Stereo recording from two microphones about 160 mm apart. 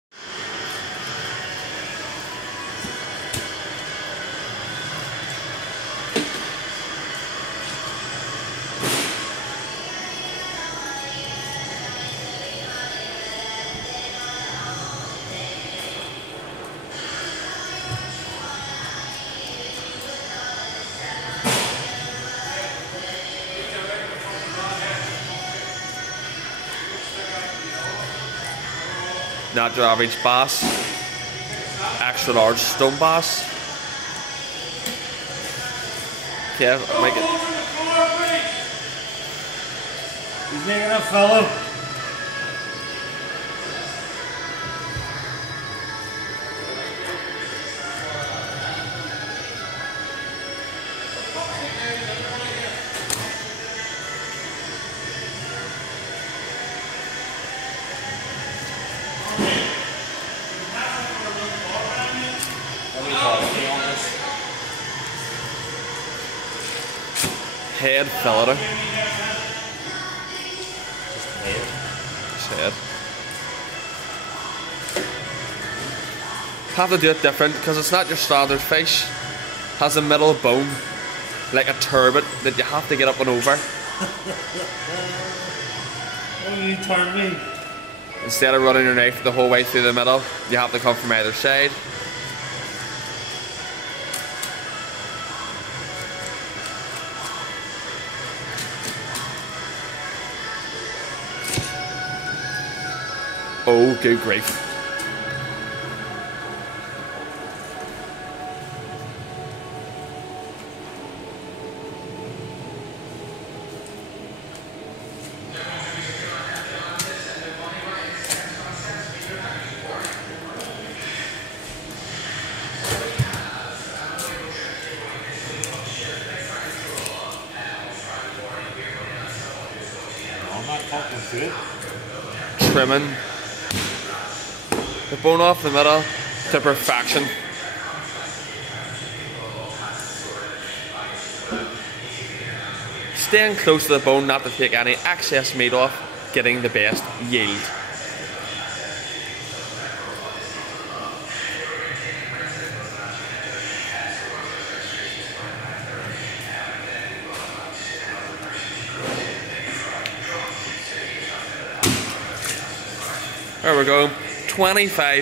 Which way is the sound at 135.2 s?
10° right (ahead or behind).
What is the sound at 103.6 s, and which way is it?
Speech, 20° right (ahead or behind).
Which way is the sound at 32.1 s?
20° right (ahead or behind).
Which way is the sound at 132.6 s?
15° right (ahead or behind).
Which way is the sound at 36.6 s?
20° right (ahead or behind).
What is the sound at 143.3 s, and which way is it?
Speech, 10° right (ahead or behind).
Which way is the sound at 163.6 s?
15° right (ahead or behind).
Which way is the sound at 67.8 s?
20° right (ahead or behind).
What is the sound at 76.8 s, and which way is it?
Speech, 15° right (ahead or behind).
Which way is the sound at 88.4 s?
20° right (ahead or behind).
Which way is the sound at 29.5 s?
20° right (ahead or behind).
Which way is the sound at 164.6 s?
15° right (ahead or behind).